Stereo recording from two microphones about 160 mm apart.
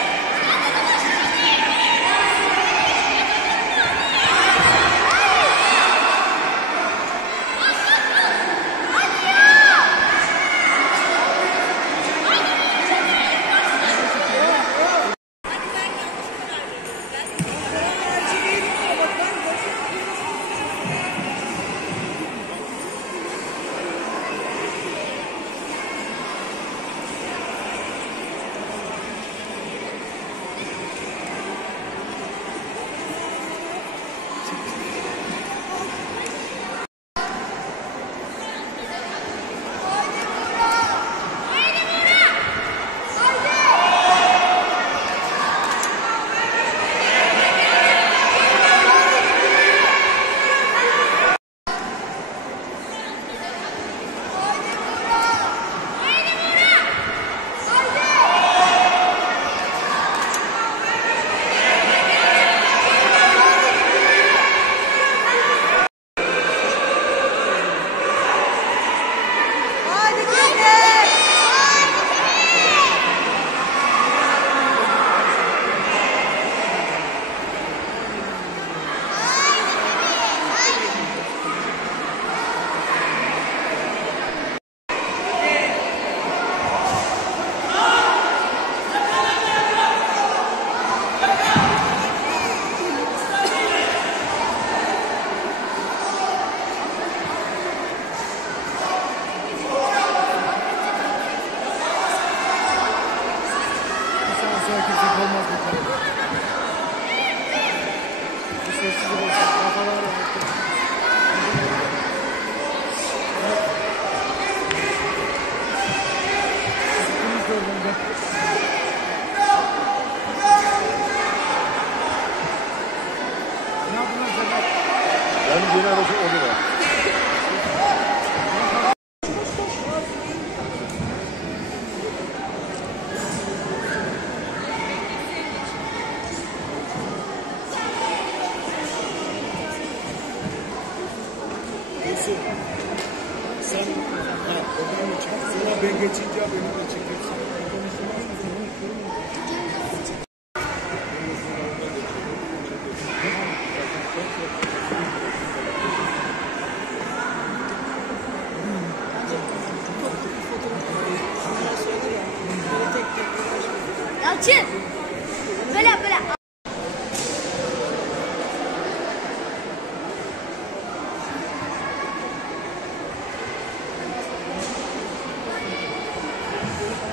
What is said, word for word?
Yeni aracı oluyor. Sen ha, oradan mı çek? Sonra ben geçince beni de çekersin. Yalçın! Böyle böyle!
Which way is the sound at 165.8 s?
30° left (ahead or behind).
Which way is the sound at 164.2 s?
25° left (ahead or behind).